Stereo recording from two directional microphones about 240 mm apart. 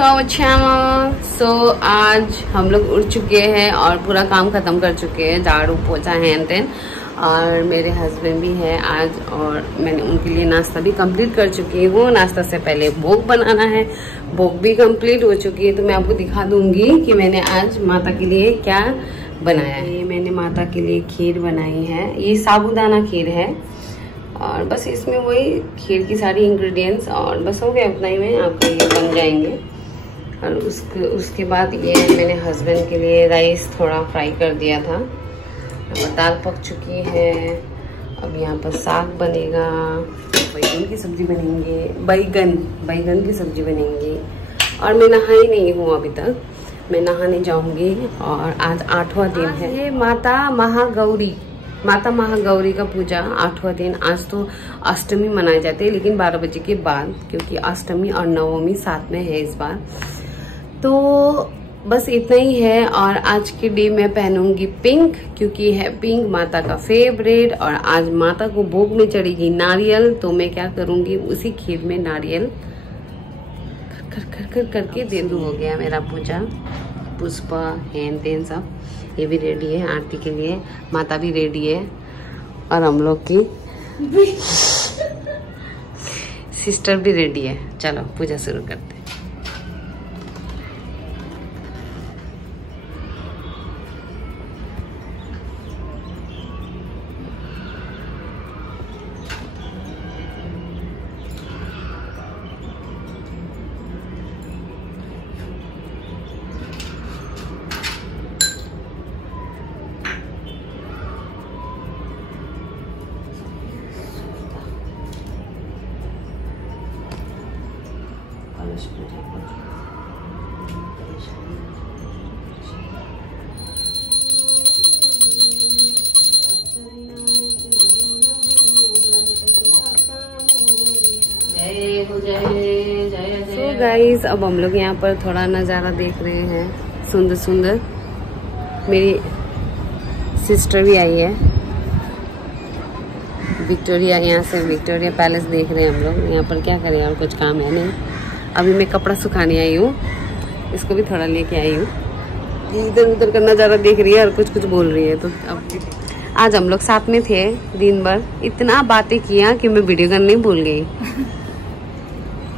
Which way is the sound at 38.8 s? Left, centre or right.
Centre.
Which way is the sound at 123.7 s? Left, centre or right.
Centre.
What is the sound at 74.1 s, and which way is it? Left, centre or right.
Speech, centre.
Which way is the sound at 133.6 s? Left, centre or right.
Centre.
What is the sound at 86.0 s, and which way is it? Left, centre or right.
A woman's voice, centre.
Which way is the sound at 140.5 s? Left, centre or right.
Centre.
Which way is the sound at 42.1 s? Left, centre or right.
Centre.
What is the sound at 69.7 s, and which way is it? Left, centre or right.
Speech, centre.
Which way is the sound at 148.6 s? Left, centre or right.
Centre.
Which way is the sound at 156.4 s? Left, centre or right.
Centre.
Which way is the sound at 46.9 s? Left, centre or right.
Centre.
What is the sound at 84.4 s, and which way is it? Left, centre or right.
Snort, centre.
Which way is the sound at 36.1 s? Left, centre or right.
Centre.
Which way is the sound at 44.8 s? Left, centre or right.
Centre.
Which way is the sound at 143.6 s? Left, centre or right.
Centre.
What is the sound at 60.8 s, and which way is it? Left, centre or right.
A woman's voice, centre.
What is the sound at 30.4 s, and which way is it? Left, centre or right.
A woman's voice, centre.